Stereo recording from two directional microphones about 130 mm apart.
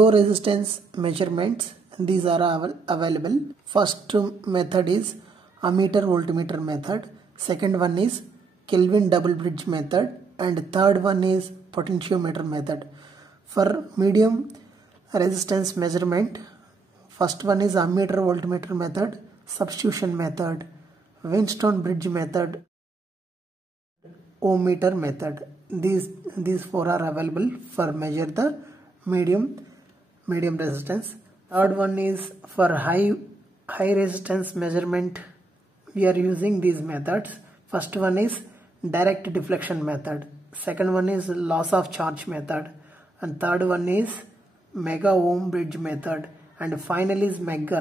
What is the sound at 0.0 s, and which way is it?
A woman's voice, 45° right (ahead or behind).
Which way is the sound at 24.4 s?
20° right (ahead or behind).